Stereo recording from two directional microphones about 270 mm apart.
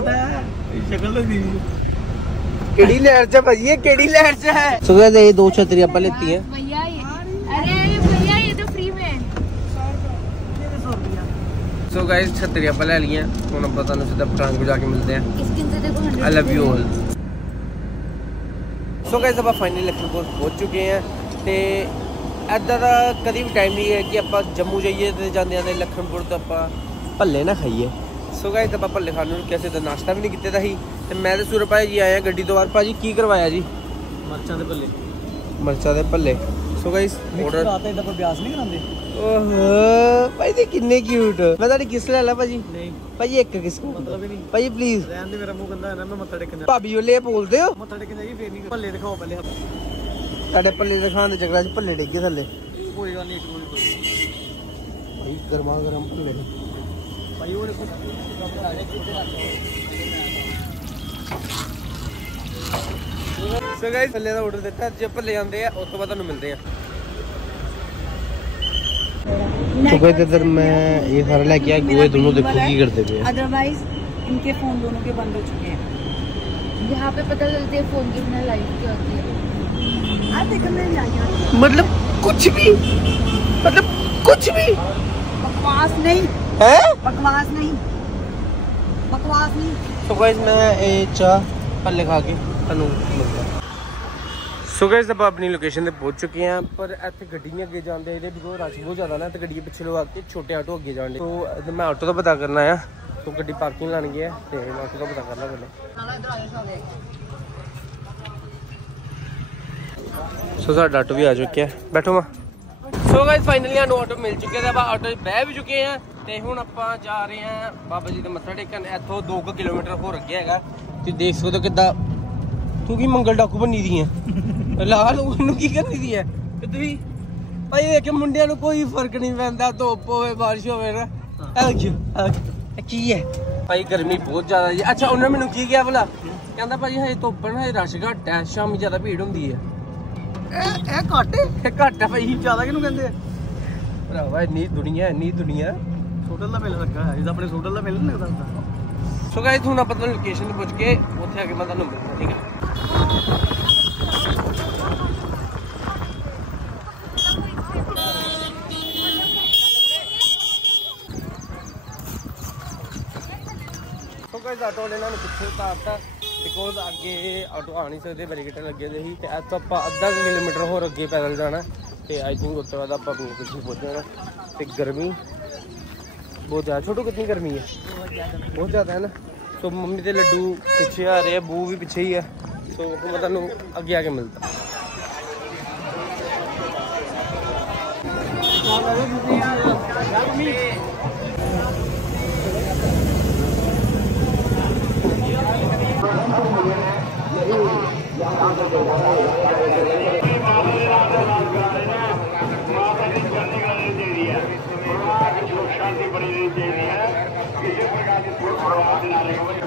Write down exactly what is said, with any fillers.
केड़ी लहर च भाजी ये केड़ी लहर च है। सो गाइस ये दो छतरी अपन लेती है भैया ये। अरे भैया ये तो फ्री में। सो गाइस छतरी अपन ले ली है हुन अपन तानू सीधा प्रांग पे जाके मिलते हैं। स्किन से देखो I love you all. So guys अब फाइनली लखनऊ पहुंच चुके हैं ते इधर का कभी भी टाइम नहीं है कि आप जम्मू जाइए तो जाते आते लखनपुर तो आप भल्ले ना खाइए। सो गाइस जब आप भल्ले खाने कैसे तो नाश्ता भी नहीं किया ही तो मैं तो सूरज भाई जी आया गड्डी तो बार भाजी की करवाया जी मरचां दे भल्ले मरचां दे भल्ले। सो गाइस ऑर्डर आता है इधर ब्यास नहीं करांदे। ओहो भाई ते कितने क्यूट मैं ताड़ी किस ले ला भाजी नहीं भाजी एक किस मतलब ही नहीं भाजी प्लीज रहन दे मेरा मुंह गंदा है ना मैं मत्था टेकन भाभी ले बोलदे हो मत्था टेकन जाइए फिर नहीं भल्ले दिखाओ पहले साडे भल्ले दिखाने दे चक्कर च भल्ले डिगे थल्ले कोई गल नहीं भाई गरमा गरम भल्ले भाई वो देखो सो गाइस भल्ले दा ऑर्डर दिता जे भल्ले आंदे आ उस तो बाद तुहानू मिलदे आ। तो गाइस इधर मैं ये सारा लेके आया गोए दोनों देखो की करते पे अदरवाइज इनके फोन दोनों के बंद हो चुके हैं। यहाँ पे पता चलती है फोन की बिना लाइट क्या होती है। आ देख मैं मतलब कुछ भी मतलब कुछ भी बकवास नहीं है बकवास नहीं बकवास नहीं। तो गाइस मैं ए चाह भल्ले खा के तनु मिलता। सो गाइस अब अपनी लोकेशन पे पहुंच चुके हैं पर इतने गड्डी नहीं अगे जाते हैं बिकॉज रश बहुत ज्यादा ना तो गड्डी के पिछले लोग आके छोटे ऑटो अगे जाने तो मैं ऑटो का पता करना है तो गड्डी पार्किंग लाने गया तो मैं ऑटो का पता करना पहले। सो साडा ऑटो भी आ चुके हैं बैठो मां। सो गाइस फाइनली सानू ऑटो मिल चुके हैं ऑटो बह भी चुके हैं तो हुण आपां जा रहे हैं बाबा जी दे मत्था टेकन इत्थों दो किलोमीटर होर अगे हैगा तुसीं देख सकदे हो किद्दां तू की मंगल डाकू बनी दी है लाल उन्नू की करनी दी है तुसीं भाई देख मुंडियां नूं कोई फर्क नहीं पैंदा धुप्प होवे बारिश होवे ना की है भाई गर्मी बहुत ज्यादा जी। अच्छा उन्होंने मैनूं की कहा भला कहंदा भाई हजे धुप्प है हजे रश घट है शामी ज्यादा भीड़ हुंदी है घट है घट है भाई ज्यादा किहनूं कहंदे भरावा इन्नी दुनिया इन्नी दुनिया सोडल दा मिल लगा है अपने सोडल दा मिल नहीं लगदा। सो गाइस हुण आपां लोकेशन ते पहुंच के उत्थे आके मैं तुहानूं मिलदा ठीक है। ऑटो वाले पिछले उतारता बिकॉज अगे ऑटो आ नहीं सकते बैरीकेटर लगे दे ही इतों आप अद्धा किलोमीटर होर अगे पैदल जाना तो आई थिंक उसके बाद आप अपनी लोकेशन पहुंच जाना। तो गर्मी बहुत ज़्यादा छोटू कितनी गर्मी है बहुत ज़्यादा है ना। तो मम्मी के लड्डू पिछे आ रहे हैं बू भी पिछे ही है तो मैं तुहानूं अगे आके मिलता।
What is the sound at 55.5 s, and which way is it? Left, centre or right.
A man's voice, left.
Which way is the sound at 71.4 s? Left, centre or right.
Centre.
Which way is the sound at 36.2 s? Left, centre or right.
Centre.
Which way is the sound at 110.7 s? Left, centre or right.
Centre.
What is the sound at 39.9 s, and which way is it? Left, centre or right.
Speech, centre.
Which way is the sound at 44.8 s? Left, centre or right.
Centre.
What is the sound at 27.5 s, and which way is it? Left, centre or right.
Speech, centre.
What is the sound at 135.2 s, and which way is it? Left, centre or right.
A man's voice, centre.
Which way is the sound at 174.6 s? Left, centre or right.
Centre.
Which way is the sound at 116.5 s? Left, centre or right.
Centre.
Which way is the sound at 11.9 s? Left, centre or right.
Centre.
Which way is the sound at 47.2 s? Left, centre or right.
Left.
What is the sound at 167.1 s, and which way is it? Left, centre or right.
Speech, centre.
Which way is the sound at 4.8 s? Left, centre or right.
Centre.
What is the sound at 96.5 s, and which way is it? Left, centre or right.
Speech, centre.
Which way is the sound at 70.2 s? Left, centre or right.
Right.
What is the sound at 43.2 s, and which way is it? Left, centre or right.
Speech, left.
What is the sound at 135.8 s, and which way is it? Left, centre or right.
Speech, centre.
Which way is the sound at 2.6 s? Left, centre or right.
Centre.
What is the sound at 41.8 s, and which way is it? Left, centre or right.
Speech, centre.